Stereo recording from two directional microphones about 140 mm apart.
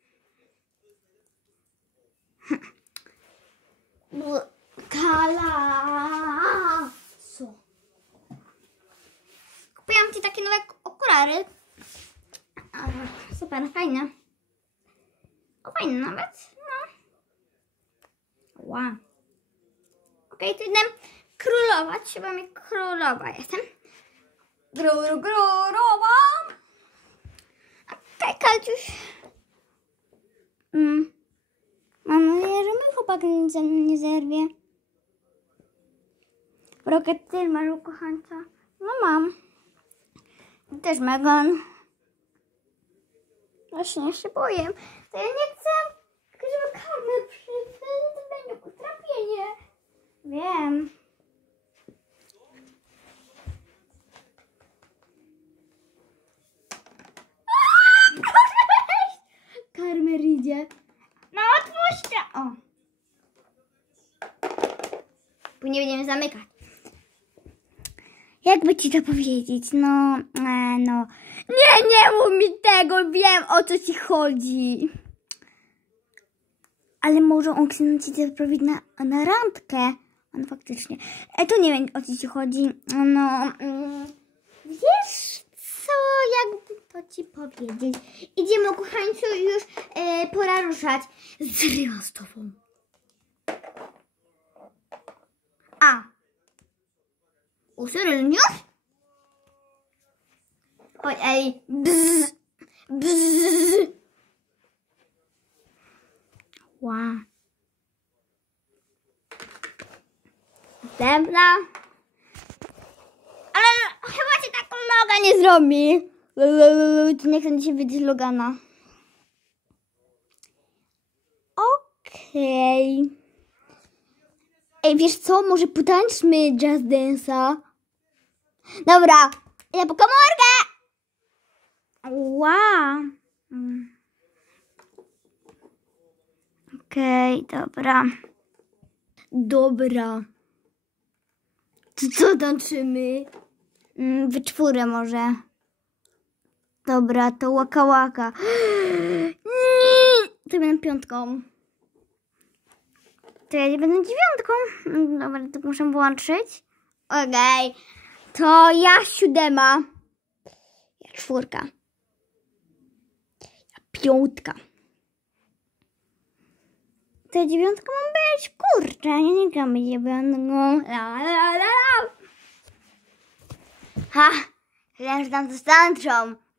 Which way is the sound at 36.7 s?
20° right (ahead or behind).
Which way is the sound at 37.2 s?
5° right (ahead or behind).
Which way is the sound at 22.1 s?
5° left (ahead or behind).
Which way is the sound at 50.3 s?
10° left (ahead or behind).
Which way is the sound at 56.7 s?
5° right (ahead or behind).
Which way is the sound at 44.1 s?
10° right (ahead or behind).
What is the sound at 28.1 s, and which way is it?
A child's voice, centre (ahead or behind).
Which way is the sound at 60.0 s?
5° left (ahead or behind).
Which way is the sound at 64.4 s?
Centre (ahead or behind).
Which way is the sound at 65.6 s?
Centre (ahead or behind).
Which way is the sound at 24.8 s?
15° right (ahead or behind).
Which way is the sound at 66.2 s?
10° left (ahead or behind).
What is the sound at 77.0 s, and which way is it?
A woman's voice, 15° left (ahead or behind).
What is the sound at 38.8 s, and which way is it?
Speech, 15° right (ahead or behind).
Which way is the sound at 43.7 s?
20° right (ahead or behind).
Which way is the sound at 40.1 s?
5° right (ahead or behind).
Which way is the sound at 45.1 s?
15° left (ahead or behind).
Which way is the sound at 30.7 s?
10° right (ahead or behind).